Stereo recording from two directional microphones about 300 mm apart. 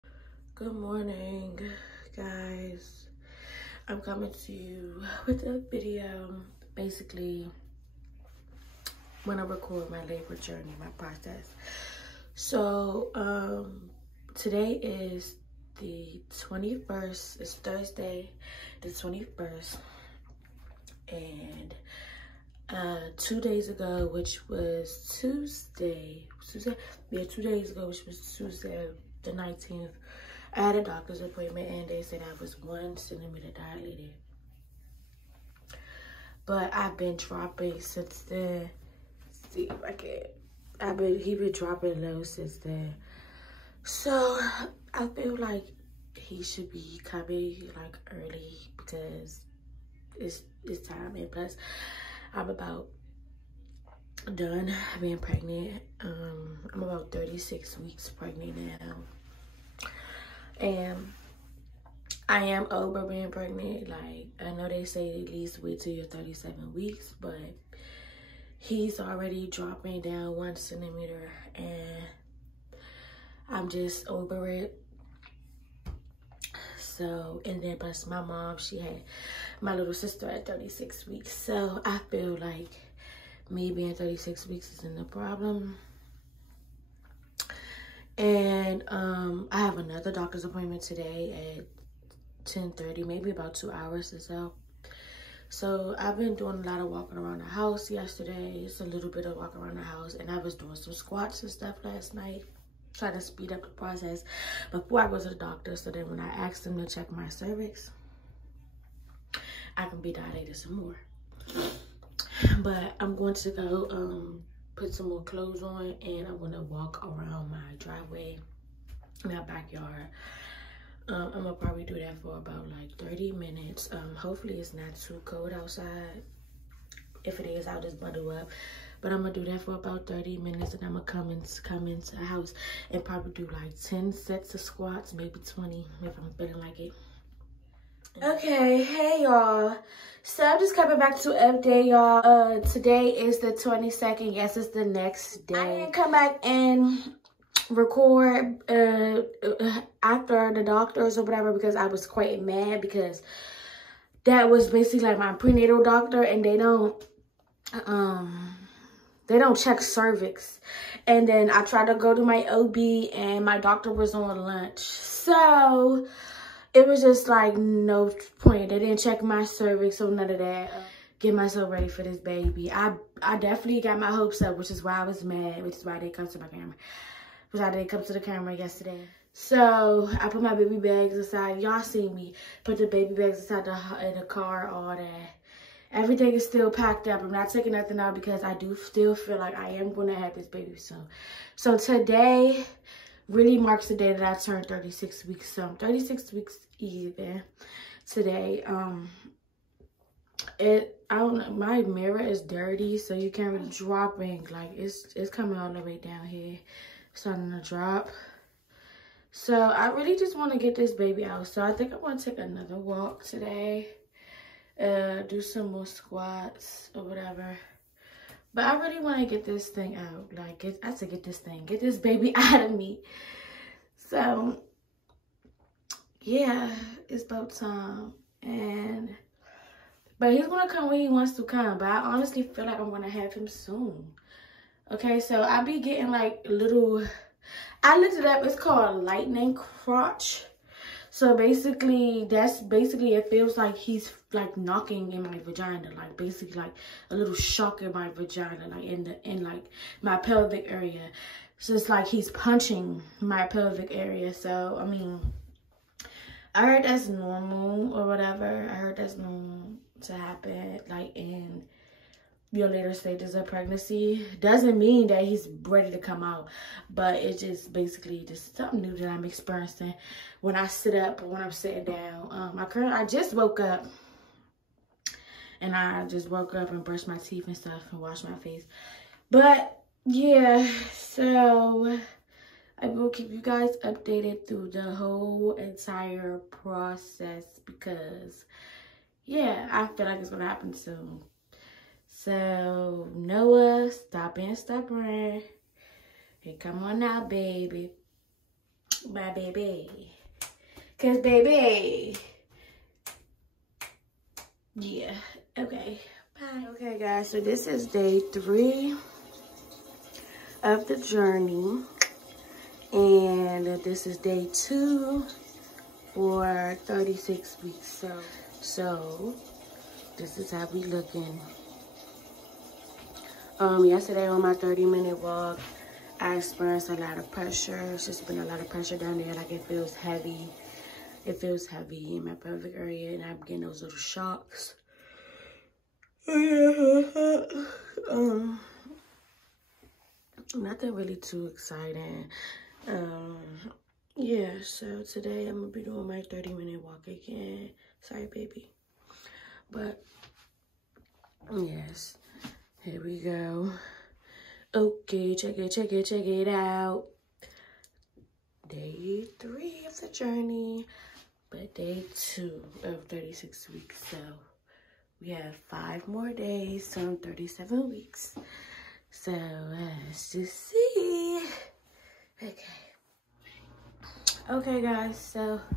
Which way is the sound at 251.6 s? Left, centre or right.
Centre.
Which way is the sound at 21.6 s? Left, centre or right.
Centre.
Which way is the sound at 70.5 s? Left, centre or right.
Centre.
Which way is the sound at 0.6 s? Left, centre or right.
Centre.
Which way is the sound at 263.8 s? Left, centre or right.
Centre.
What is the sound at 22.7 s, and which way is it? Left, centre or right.
A woman's voice, centre.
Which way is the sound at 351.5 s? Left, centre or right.
Centre.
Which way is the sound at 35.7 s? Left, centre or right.
Centre.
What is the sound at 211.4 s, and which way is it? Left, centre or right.
A woman's voice, centre.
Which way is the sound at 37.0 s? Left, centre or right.
Centre.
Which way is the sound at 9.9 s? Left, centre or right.
Centre.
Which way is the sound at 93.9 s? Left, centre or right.
Centre.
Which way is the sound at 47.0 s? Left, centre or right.
Centre.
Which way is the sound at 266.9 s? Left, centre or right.
Centre.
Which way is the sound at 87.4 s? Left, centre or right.
Centre.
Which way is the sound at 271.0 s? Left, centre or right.
Centre.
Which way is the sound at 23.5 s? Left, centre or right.
Centre.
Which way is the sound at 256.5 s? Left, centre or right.
Centre.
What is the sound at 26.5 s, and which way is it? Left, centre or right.
Speech, centre.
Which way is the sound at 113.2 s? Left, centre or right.
Right.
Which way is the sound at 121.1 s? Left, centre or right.
Centre.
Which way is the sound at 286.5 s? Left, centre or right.
Centre.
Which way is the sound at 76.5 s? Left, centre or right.
Centre.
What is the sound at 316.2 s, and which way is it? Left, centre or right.
Speech, centre.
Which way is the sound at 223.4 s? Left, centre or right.
Centre.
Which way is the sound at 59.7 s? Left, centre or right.
Centre.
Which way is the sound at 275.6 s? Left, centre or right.
Centre.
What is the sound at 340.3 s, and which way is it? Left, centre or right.
Speech, centre.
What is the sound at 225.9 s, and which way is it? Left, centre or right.
Speech, centre.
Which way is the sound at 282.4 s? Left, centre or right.
Centre.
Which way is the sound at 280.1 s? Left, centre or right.
Centre.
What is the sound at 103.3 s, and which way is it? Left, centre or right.
Speech, centre.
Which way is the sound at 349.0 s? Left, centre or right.
Centre.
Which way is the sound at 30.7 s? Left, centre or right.
Centre.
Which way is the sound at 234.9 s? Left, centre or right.
Centre.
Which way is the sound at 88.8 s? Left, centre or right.
Centre.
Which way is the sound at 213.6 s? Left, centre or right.
Centre.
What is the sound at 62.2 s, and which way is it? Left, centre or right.
Speech, centre.